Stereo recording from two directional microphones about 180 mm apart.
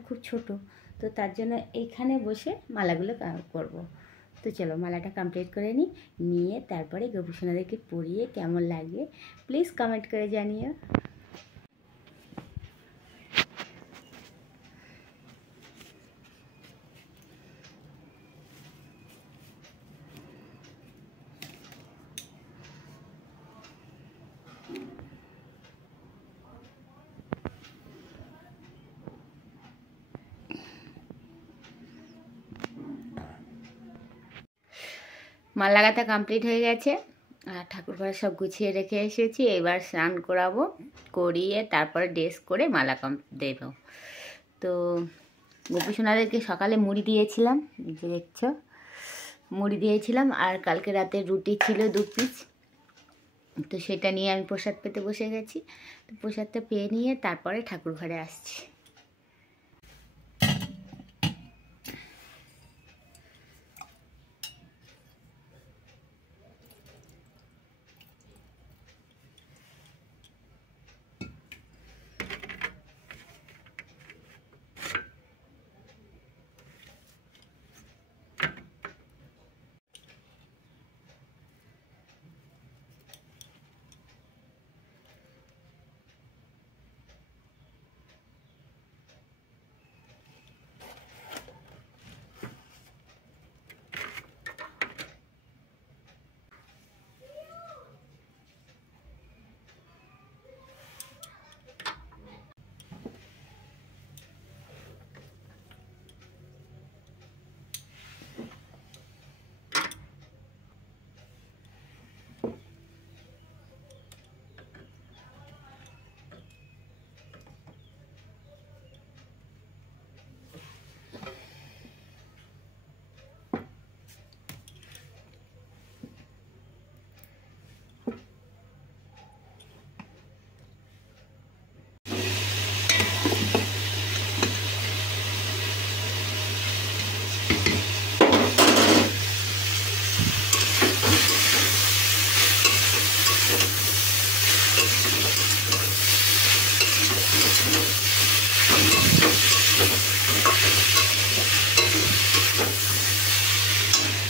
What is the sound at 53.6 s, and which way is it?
Speech, 5° left (ahead or behind).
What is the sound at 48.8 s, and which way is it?
Wheeze, 15° right (ahead or behind).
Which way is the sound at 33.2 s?
10° left (ahead or behind).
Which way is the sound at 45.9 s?
Centre (ahead or behind).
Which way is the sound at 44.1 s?
5° left (ahead or behind).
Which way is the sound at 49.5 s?
5° left (ahead or behind).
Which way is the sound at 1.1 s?
25° left (ahead or behind).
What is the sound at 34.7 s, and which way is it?
A woman's voice, centre (ahead or behind).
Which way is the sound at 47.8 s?
10° right (ahead or behind).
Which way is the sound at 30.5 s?
20° left (ahead or behind).